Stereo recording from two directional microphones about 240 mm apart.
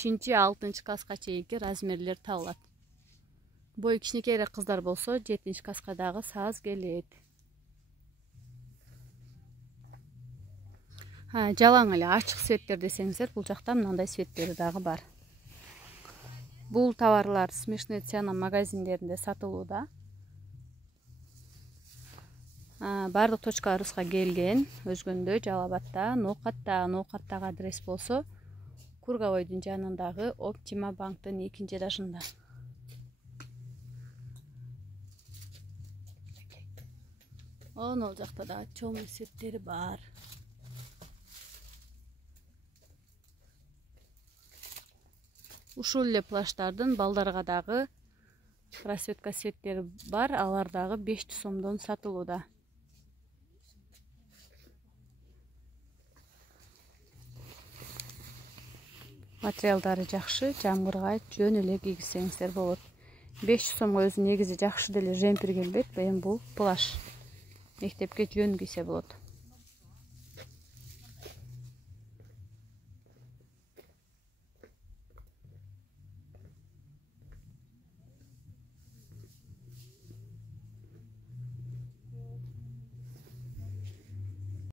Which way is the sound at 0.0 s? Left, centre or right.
Centre.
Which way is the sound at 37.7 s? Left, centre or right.
Centre.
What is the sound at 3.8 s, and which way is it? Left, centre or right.
Speech, centre.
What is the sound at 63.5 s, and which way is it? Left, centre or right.
Speech, centre.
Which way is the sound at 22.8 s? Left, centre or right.
Centre.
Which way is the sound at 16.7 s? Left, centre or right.
Centre.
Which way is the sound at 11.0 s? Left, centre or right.
Centre.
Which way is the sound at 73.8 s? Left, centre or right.
Right.